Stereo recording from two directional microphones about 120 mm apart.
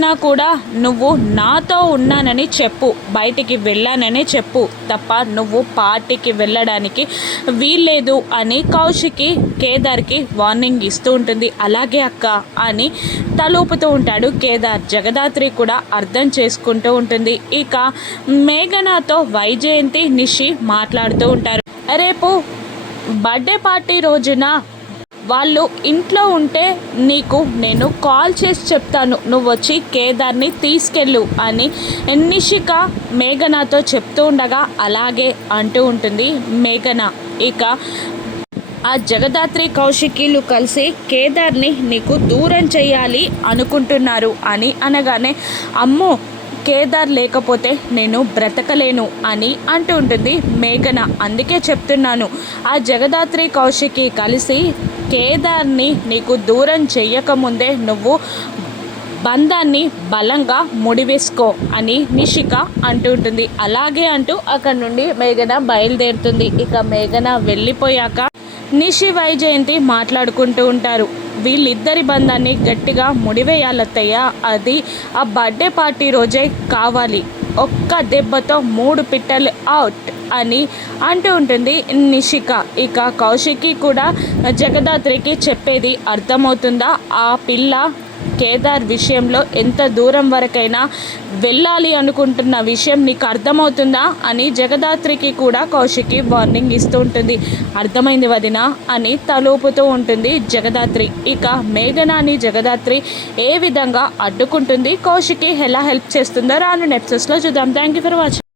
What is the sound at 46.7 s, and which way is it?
Speech, 30° left (ahead or behind).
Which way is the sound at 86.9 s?
40° left (ahead or behind).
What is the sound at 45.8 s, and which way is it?
Speech, 15° left (ahead or behind).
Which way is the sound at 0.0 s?
40° left (ahead or behind).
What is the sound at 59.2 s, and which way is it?
Speech, 40° left (ahead or behind).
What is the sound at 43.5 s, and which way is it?
Speech, 25° left (ahead or behind).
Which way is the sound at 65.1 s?
50° left (ahead or behind).